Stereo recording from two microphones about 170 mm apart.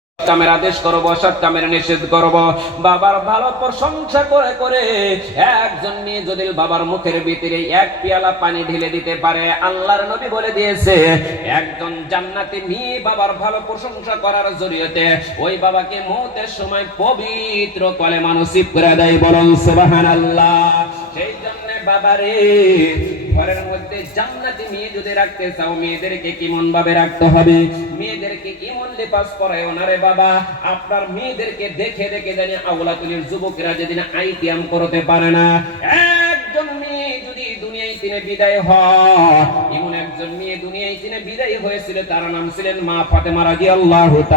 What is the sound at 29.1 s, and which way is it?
Speech, 60° left (ahead or behind).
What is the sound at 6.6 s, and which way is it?
Speech, 25° right (ahead or behind).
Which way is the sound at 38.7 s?
40° left (ahead or behind).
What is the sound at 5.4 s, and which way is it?
Speech, 30° right (ahead or behind).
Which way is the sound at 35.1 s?
40° left (ahead or behind).